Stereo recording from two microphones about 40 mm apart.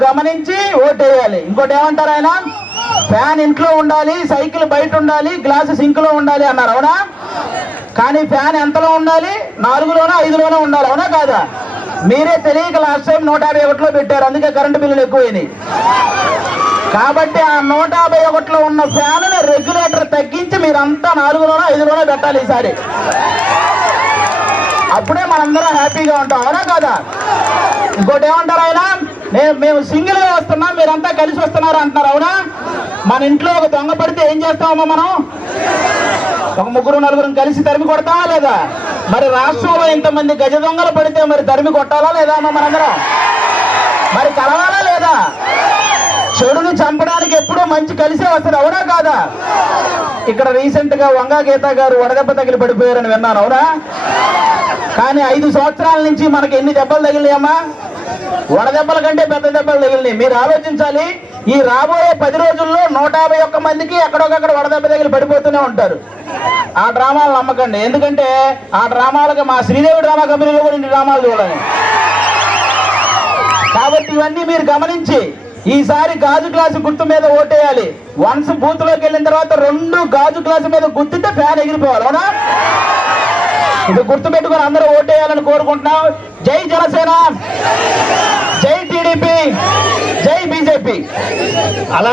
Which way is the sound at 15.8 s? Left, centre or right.
Left.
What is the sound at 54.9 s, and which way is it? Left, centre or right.
A man's voice, centre.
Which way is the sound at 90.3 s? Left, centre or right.
Centre.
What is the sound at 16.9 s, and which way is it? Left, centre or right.
A man's voice, centre.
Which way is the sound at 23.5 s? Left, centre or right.
Left.